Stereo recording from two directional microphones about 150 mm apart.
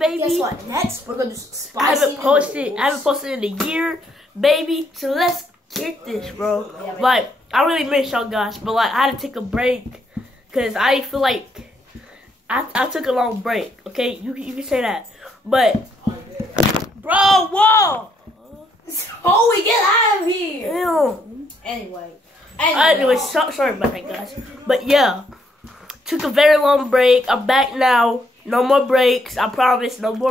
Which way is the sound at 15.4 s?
Centre (ahead or behind).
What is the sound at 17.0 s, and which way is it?
Speech, 5° right (ahead or behind).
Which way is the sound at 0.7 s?
20° right (ahead or behind).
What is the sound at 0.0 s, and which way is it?
Speech, 5° right (ahead or behind).